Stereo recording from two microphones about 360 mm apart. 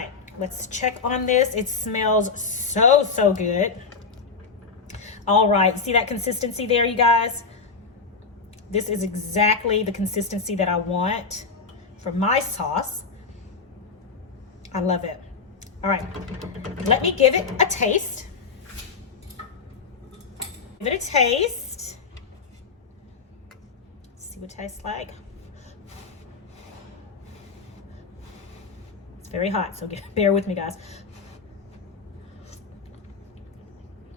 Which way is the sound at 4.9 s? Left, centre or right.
Centre.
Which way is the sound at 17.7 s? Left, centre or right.
Centre.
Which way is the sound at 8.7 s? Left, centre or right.
Centre.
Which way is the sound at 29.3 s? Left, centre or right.
Centre.